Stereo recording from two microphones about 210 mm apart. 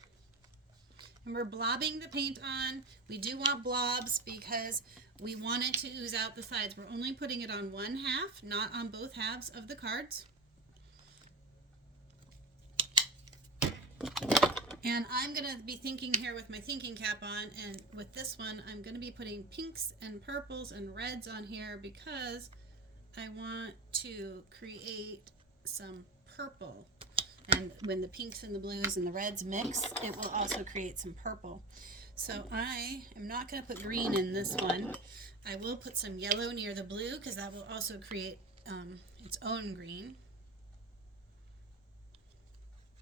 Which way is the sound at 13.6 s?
Centre (ahead or behind).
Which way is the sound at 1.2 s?
55° right (ahead or behind).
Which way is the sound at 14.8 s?
45° right (ahead or behind).